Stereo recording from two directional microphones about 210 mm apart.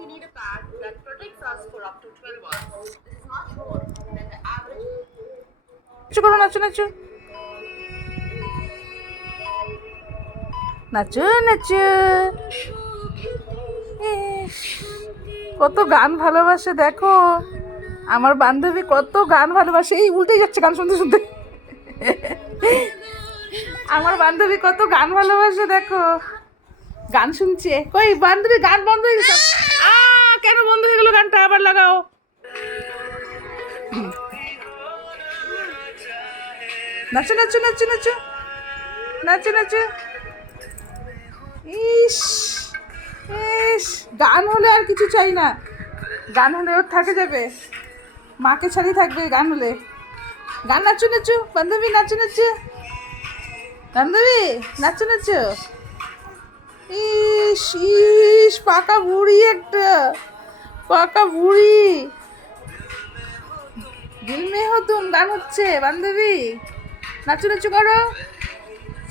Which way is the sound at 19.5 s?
20° right (ahead or behind).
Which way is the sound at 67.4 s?
20° right (ahead or behind).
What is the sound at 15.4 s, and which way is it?
A woman's voice, 15° right (ahead or behind).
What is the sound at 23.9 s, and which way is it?
A woman's voice, 20° right (ahead or behind).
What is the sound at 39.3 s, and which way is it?
A woman's voice, 25° right (ahead or behind).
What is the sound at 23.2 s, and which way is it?
Music, 35° right (ahead or behind).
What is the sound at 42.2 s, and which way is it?
Speech, 15° left (ahead or behind).